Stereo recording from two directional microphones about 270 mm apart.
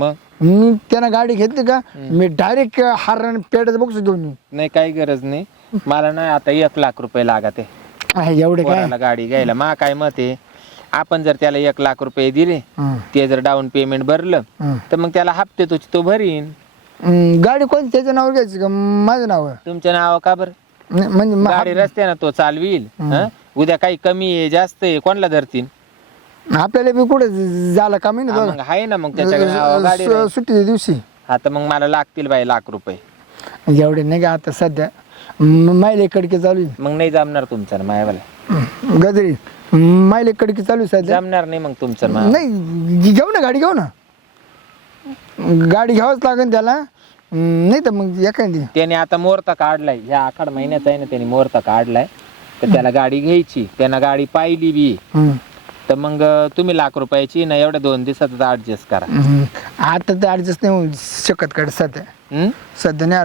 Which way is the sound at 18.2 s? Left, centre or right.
Centre.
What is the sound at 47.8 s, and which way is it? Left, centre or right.
Speech, centre.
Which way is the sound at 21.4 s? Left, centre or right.
Centre.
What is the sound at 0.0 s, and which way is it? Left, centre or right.
Speech, centre.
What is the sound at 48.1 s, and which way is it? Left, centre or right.
Speech, centre.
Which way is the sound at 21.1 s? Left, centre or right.
Centre.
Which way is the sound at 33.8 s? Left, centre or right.
Centre.